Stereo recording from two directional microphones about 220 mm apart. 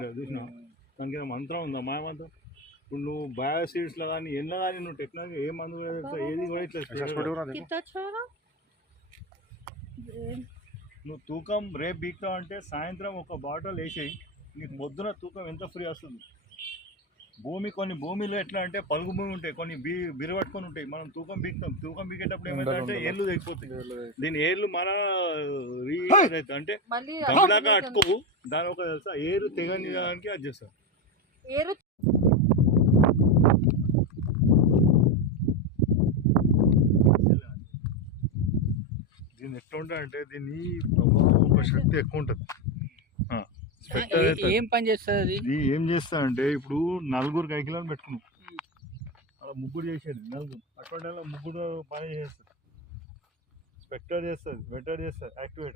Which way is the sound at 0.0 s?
45° left (ahead or behind).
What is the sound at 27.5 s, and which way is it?
Speech, 55° left (ahead or behind).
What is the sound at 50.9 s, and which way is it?
Speech, 30° right (ahead or behind).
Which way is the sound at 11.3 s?
35° left (ahead or behind).